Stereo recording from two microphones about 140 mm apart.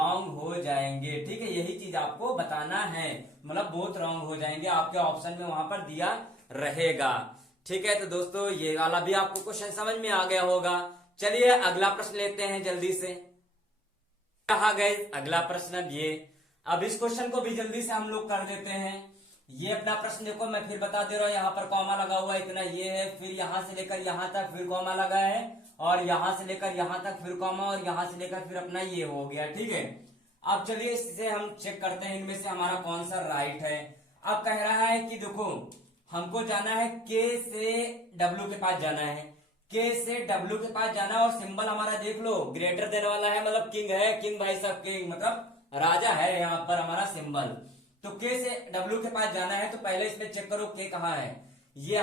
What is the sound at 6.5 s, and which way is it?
Speech, centre (ahead or behind).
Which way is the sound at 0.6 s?
10° left (ahead or behind).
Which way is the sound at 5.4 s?
20° left (ahead or behind).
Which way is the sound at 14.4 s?
Centre (ahead or behind).